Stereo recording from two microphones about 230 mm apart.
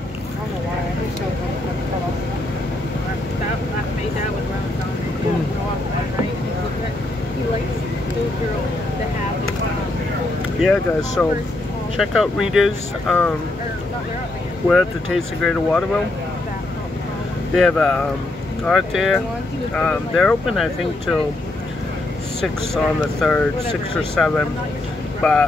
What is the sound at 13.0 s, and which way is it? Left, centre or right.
Speech, centre.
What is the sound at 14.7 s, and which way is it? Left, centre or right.
Speech, centre.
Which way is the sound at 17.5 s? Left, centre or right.
Centre.